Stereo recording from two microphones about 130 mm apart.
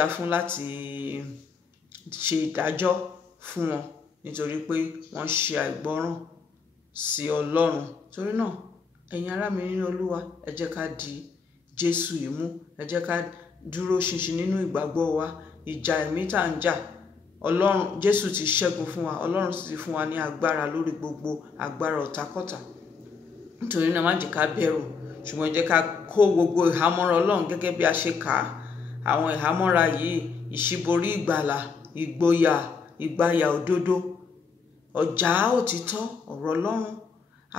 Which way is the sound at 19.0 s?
15° right (ahead or behind).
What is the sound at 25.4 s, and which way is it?
A man's voice, 15° right (ahead or behind).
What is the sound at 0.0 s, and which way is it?
Speech, 15° right (ahead or behind).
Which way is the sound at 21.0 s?
10° left (ahead or behind).